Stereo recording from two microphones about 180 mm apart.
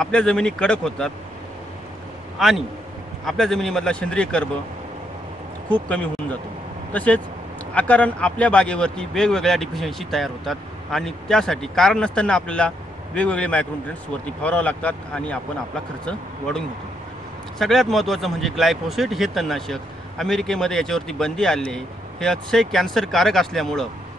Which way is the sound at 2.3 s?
Centre (ahead or behind).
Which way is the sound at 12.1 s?
5° left (ahead or behind).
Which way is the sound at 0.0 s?
5° left (ahead or behind).